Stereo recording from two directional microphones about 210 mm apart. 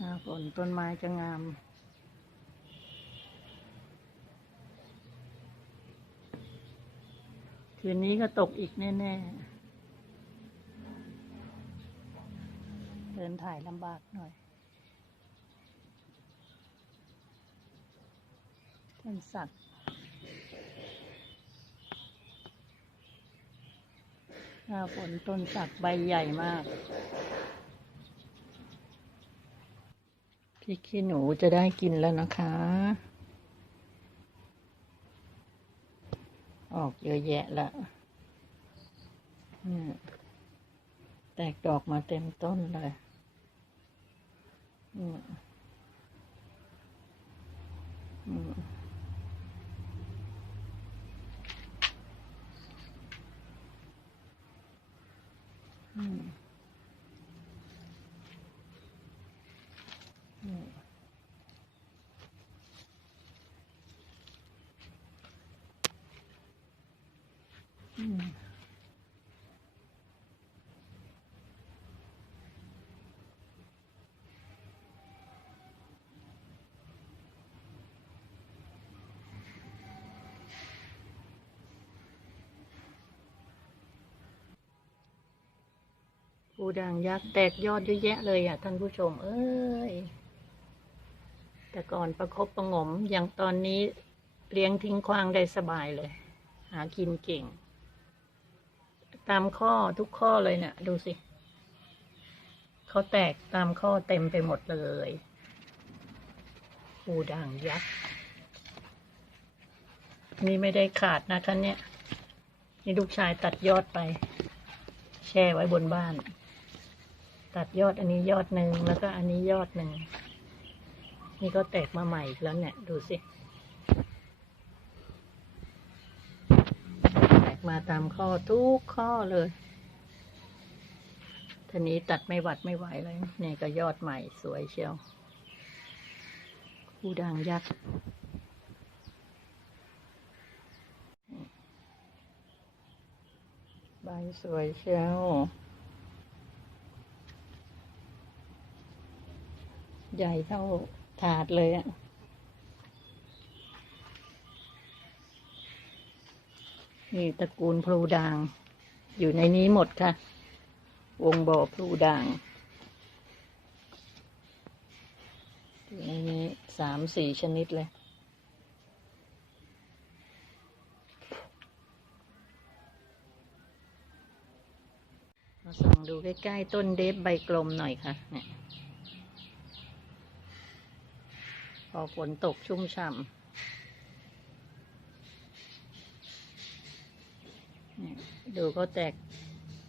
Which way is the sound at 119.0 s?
Centre (ahead or behind).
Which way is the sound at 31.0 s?
10° right (ahead or behind).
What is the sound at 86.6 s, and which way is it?
Speech, 5° left (ahead or behind).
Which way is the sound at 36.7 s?
5° left (ahead or behind).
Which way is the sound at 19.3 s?
10° right (ahead or behind).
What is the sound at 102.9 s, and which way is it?
A woman's voice, centre (ahead or behind).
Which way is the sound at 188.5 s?
5° left (ahead or behind).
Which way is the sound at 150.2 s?
15° left (ahead or behind).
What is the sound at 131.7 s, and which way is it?
Speech, centre (ahead or behind).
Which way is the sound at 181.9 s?
5° left (ahead or behind).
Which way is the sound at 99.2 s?
Centre (ahead or behind).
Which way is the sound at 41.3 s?
5° left (ahead or behind).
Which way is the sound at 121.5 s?
5° left (ahead or behind).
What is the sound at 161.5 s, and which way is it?
Speech, 20° left (ahead or behind).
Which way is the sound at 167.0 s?
25° left (ahead or behind).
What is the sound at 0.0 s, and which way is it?
Speech, 10° left (ahead or behind).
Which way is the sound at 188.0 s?
5° left (ahead or behind).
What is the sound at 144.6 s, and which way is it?
Speech, 15° left (ahead or behind).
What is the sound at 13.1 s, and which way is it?
Speech, 10° right (ahead or behind).